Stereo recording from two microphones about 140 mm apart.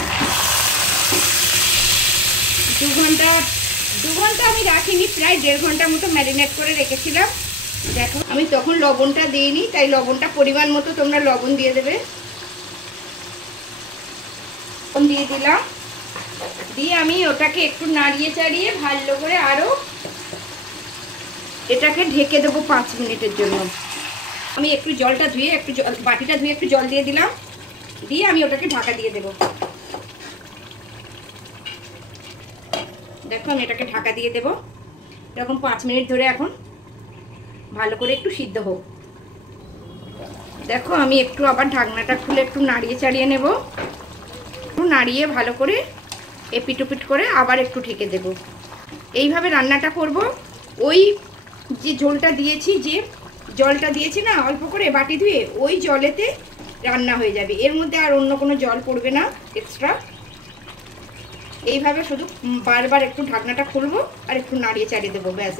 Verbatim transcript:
দু ঘন্টা দু ঘন্টা আমি রাখিনি, প্রায় দেড় ঘন্টার মতো ম্যারিনেট করে রেখেছিলাম। দেখো আমি তখন লবণটা দিইনি, তাই লবণটা পরিমাণ মতো তোমরা লবণ দিয়ে দেবে। লবণ দিয়ে দিলাম, দিয়ে আমি ওটাকে একটু নাড়িয়ে চাড়িয়ে ভালো করে আরও এটাকে ঢেকে দেবো পাঁচ মিনিটের জন্য। আমি একটু জলটা ধুয়ে একটু বাটিটা ধুয়ে একটু জল দিয়ে দিলাম, দিয়ে আমি ওটাকে ঢাকা দিয়ে দেবো। দেখো আমি এটাকে ঢাকা দিয়ে দেবো, এরকম পাঁচ মিনিট ধরে এখন ভালো করে একটু সিদ্ধ হোক। দেখো আমি একটু আবার ঢাকনাটা খুলে একটু নাড়িয়ে চাড়িয়ে নেব, একটু নাড়িয়ে ভালো করে এপিট ওপিট করে আবার একটু ঢেকে দেব। এইভাবে রান্নাটা করব। ওই যে ঝোলটা দিয়েছি, যে জলটা দিয়েছি না অল্প করে বাটি ধুয়ে, ওই জলেতে রান্না হয়ে যাবে, এর মধ্যে আর অন্য কোনো জল পড়বে না এক্সট্রা। এইভাবে শুধু বারবার একটু ঢাকনাটা খুলবো আর একটু নাড়িয়ে চাড়িয়ে দেবো, ব্যাস।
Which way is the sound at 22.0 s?
15° left (ahead or behind).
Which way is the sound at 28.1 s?
40° left (ahead or behind).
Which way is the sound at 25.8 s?
60° left (ahead or behind).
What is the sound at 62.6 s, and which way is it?
A woman's voice, 80° left.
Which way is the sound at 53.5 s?
90° left.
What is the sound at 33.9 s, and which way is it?
A woman's voice, 60° left (ahead or behind).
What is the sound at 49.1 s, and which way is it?
Speech, centre (ahead or behind).